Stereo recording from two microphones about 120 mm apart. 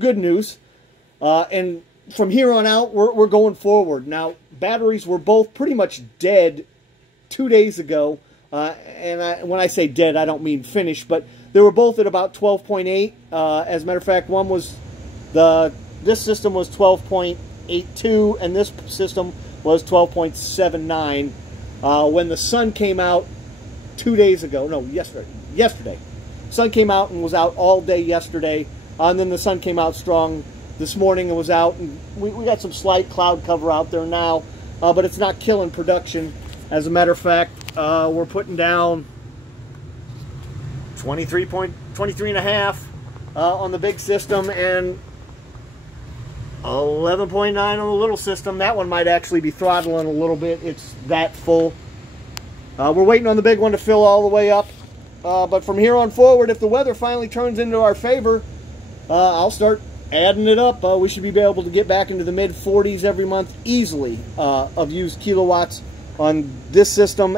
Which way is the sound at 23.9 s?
90° left.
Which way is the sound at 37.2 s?
55° left (ahead or behind).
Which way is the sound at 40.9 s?
20° left (ahead or behind).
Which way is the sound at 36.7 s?
45° left (ahead or behind).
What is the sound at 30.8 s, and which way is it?
Speech, 80° left.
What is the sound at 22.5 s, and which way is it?
Speech, 65° left (ahead or behind).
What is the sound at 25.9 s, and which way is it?
Speech, 60° left (ahead or behind).